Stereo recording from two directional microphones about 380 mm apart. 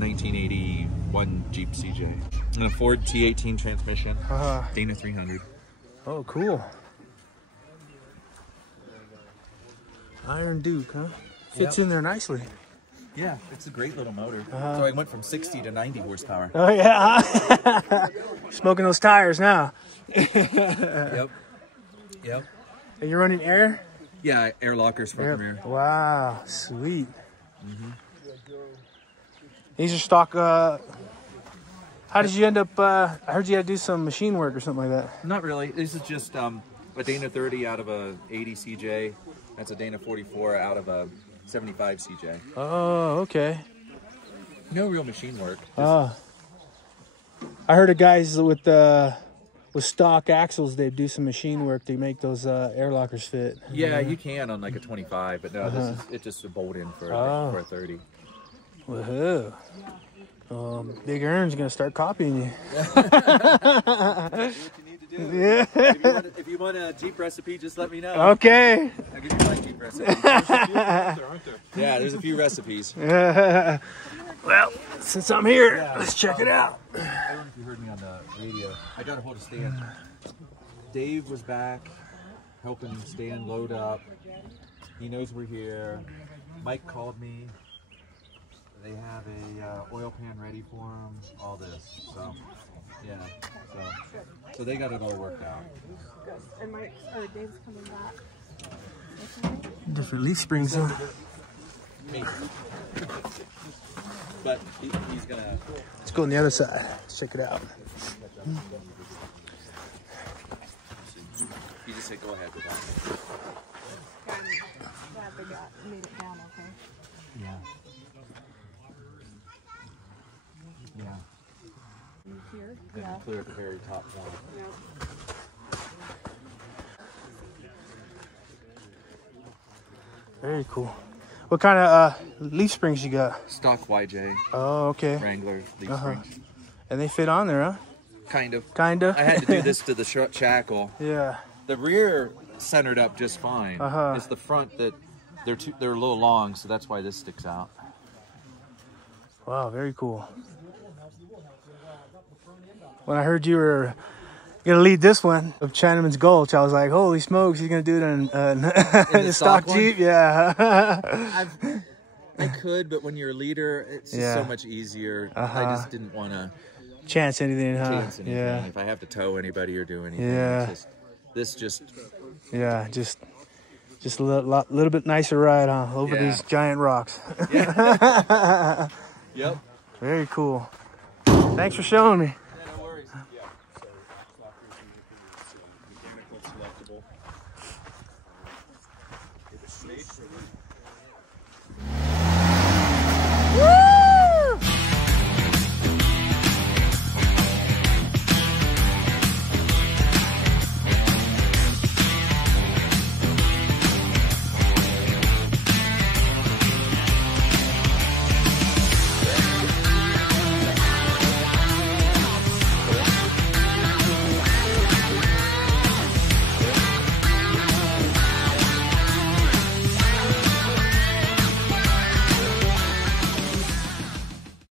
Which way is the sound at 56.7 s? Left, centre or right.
Centre.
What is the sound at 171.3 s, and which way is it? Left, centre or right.
Speech, centre.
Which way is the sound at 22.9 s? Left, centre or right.
Centre.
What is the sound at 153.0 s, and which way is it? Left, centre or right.
A man's voice, centre.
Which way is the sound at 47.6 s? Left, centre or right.
Centre.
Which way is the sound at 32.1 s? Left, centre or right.
Centre.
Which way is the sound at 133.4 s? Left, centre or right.
Right.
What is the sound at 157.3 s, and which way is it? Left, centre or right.
Speech, centre.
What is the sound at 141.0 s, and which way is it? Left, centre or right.
Speech, centre.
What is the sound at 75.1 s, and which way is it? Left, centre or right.
Speech, centre.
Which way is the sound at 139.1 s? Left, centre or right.
Right.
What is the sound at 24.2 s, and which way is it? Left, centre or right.
Speech, left.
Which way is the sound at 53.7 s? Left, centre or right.
Centre.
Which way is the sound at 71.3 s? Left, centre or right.
Centre.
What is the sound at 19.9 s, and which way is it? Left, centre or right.
Speech, centre.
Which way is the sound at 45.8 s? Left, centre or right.
Centre.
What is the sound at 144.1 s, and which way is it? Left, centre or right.
A man's voice, right.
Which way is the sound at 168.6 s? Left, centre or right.
Centre.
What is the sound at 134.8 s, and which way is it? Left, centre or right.
Speech, centre.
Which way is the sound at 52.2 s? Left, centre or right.
Centre.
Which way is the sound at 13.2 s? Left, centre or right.
Centre.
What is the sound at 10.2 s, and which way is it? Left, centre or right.
Speech, centre.